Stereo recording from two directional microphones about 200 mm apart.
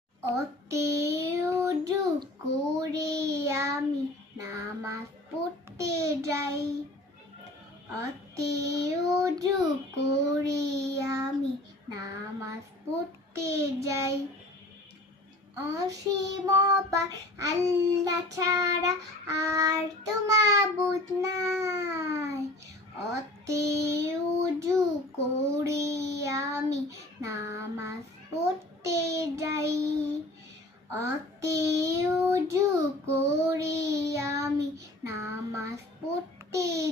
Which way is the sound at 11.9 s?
15° right (ahead or behind).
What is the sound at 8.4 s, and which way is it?
Child singing, 15° right (ahead or behind).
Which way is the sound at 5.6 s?
15° right (ahead or behind).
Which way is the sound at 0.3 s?
15° right (ahead or behind).